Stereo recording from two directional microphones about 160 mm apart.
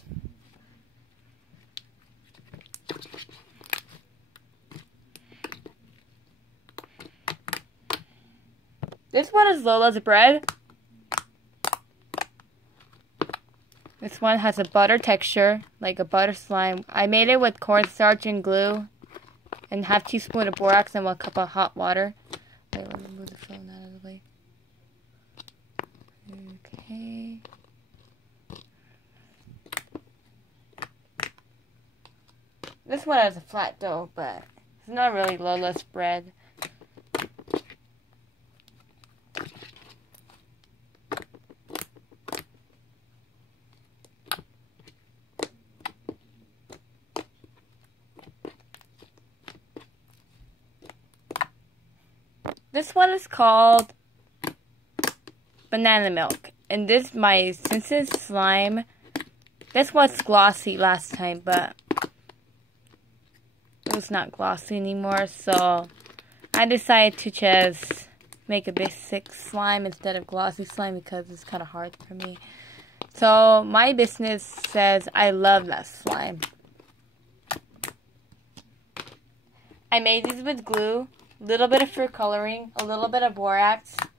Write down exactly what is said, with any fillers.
This one is Lola's bread. This one has a butter texture, like a butter slime. I made it with cornstarch and glue, and half teaspoon of borax and one cup of hot water. Wait, let me move the phone out of the way. Okay. This one has a flat dough, but it's not really Lola's bread. This one is called banana milk, and this my since it's slime. This one's glossy last time, but it was not glossy anymore, so I decided to just make a basic slime instead of glossy slime because it's kind of hard for me. So my business says I love that slime. I made these with glue, a little bit of fruit coloring, a little bit of borax,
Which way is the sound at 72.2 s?
20° right (ahead or behind).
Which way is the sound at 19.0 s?
30° left (ahead or behind).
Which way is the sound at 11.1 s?
25° left (ahead or behind).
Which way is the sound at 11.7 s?
40° left (ahead or behind).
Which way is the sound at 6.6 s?
25° left (ahead or behind).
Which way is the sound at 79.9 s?
15° right (ahead or behind).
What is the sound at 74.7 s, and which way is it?
Speech, 20° right (ahead or behind).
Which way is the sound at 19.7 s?
20° right (ahead or behind).